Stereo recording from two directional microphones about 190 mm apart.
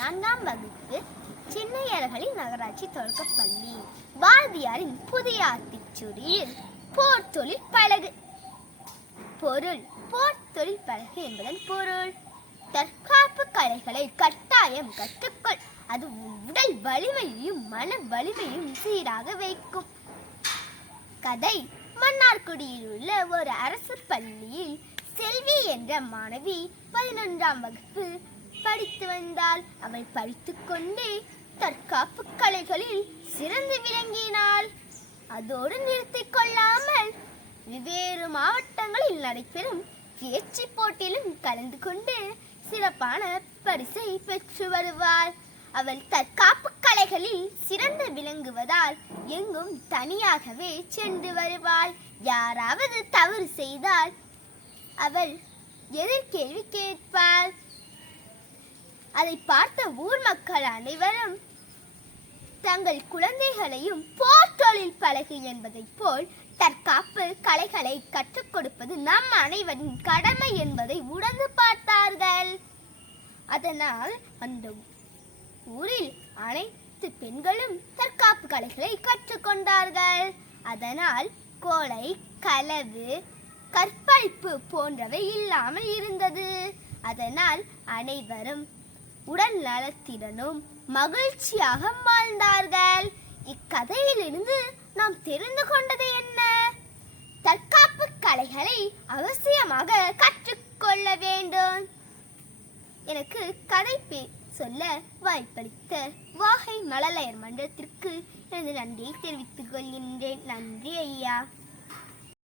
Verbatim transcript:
நான்காம் வகுப்பு சின்னையர்களின் நகராட்சி தொடக்கப்பள்ளி. பாரதியாரின் புதிய ஆத்திச்சூடியில் போர் தொழில் பழகு. பொருள்: போர் தொழில் பழகு என்பதன் பொருள்: தற்காப்பு கலைகளை கட்டாயம் கற்றுக்கொள். அது உடல் வலிமையையும் மன வலிமையும் சீராக வைக்கும். கதை: மன்னார்குடியில் உள்ள ஒரு அரசு பள்ளியில் செல்வி என்ற மாணவி பதினொன்றாம் வகுப்பு படித்து வந்தாள். அவள் படித்துக் கொண்டே தற்காப்பு கலைகளில் சிறந்து விளங்கினாள். அதோடு நிறுத்திக் கொள்ளாமல் வெவ்வேறு மாவட்டங்களில் நடைபெறும் பேச்சு போட்டியிலும் கலந்து கொண்டு சிறப்பான பரிசை பெற்று வருவாள். அவள் தற்காப்பு கலைகளில் சிறந்து விளங்குவதால் எங்கும் தனியாகவே சென்று வருவாள். யாராவது தவறு செய்தால் அவள் எதிர்கேள்வி கேட்பாள். அதை பார்த்த ஊர் மக்கள் அனைவரும் தங்கள் குழந்தைகளையும் போர் தொழில் பழகு என்பதை போல் தற்காப்பு கலைகளை கற்றுக் கொடுப்பது நம் அனைவரின் கடமை என்பதை உணர்ந்து பார்த்தார்கள். அதனால் அந்த ஊரில் அனைத்து பெண்களும் தற்காப்பு கலைகளை கற்றுக்கொண்டார்கள். அதனால் கொலை, களவு, கற்பழிப்பு போன்றவை இல்லாமல் இருந்தது. அதனால் அனைவரும் உடல் நலத்துடனும் மகிழ்ச்சியாக வாழ்ந்தார்கள். இக்கதையிலிருந்து நாம் தெரிந்து கொண்டது என்ன? தற்காப்பு கலைகளை அவசியமாக கற்றுக்கொள்ள வேண்டும். எனக்கு கதை சொல்ல வாய்ப்பளித்த வாகை மழலையர் மன்றத்திற்கு எனது நன்றியை தெரிவித்துக் கொள்கின்றேன். நன்றி ஐயா.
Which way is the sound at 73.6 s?
15° left (ahead or behind).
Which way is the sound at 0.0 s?
5° left (ahead or behind).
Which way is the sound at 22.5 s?
5° left (ahead or behind).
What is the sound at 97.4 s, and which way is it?
Child singing, 15° left (ahead or behind).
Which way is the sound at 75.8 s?
15° left (ahead or behind).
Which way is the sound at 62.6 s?
15° left (ahead or behind).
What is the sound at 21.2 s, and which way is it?
A child's voice, 15° left (ahead or behind).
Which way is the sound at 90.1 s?
10° left (ahead or behind).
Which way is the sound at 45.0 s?
10° left (ahead or behind).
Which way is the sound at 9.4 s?
10° left (ahead or behind).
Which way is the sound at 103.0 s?
10° left (ahead or behind).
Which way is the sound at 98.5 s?
15° left (ahead or behind).